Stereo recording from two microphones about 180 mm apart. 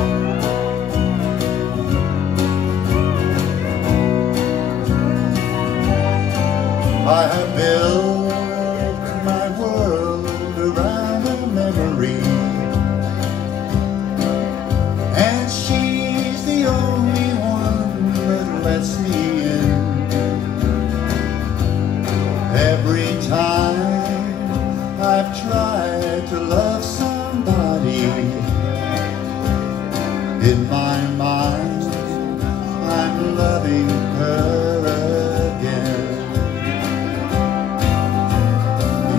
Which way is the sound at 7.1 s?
15° right (ahead or behind).